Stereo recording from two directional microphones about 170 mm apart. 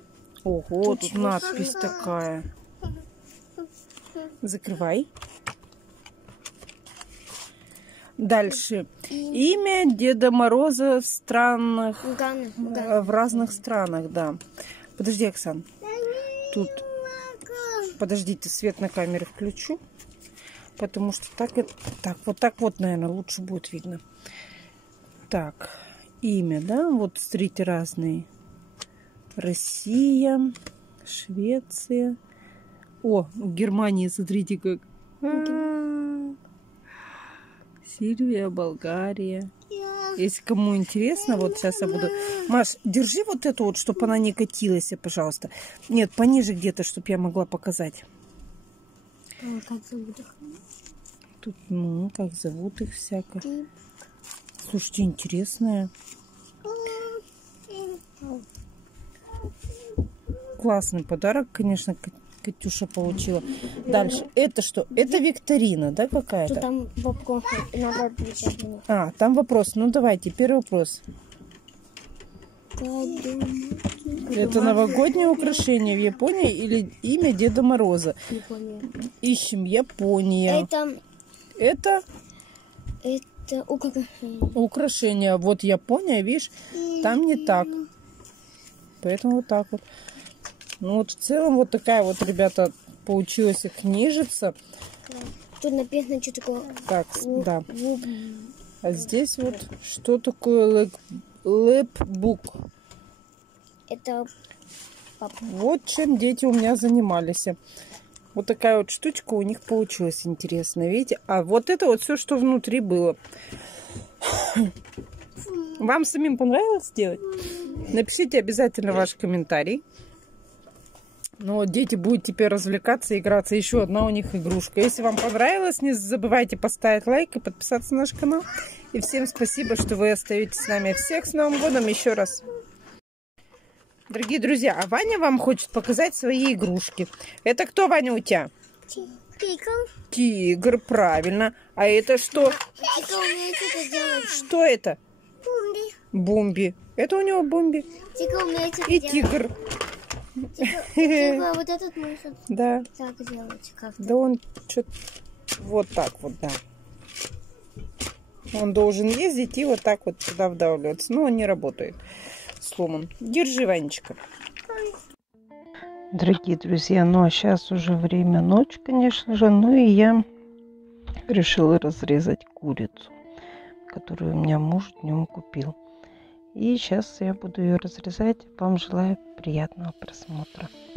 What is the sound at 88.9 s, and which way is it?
Speech, 25° right (ahead or behind).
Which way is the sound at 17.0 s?
70° left (ahead or behind).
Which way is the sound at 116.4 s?
15° left (ahead or behind).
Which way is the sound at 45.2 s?
15° right (ahead or behind).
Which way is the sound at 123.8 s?
15° left (ahead or behind).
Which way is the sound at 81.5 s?
25° right (ahead or behind).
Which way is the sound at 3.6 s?
70° left (ahead or behind).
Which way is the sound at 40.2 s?
10° right (ahead or behind).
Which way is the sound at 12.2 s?
60° left (ahead or behind).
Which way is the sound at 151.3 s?
60° left (ahead or behind).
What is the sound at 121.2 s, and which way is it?
Speech, 20° right (ahead or behind).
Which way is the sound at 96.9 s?
35° right (ahead or behind).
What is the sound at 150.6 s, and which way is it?
A woman's voice, 10° right (ahead or behind).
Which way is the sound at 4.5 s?
20° right (ahead or behind).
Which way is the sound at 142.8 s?
80° left.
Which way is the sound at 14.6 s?
10° right (ahead or behind).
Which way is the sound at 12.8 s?
15° right (ahead or behind).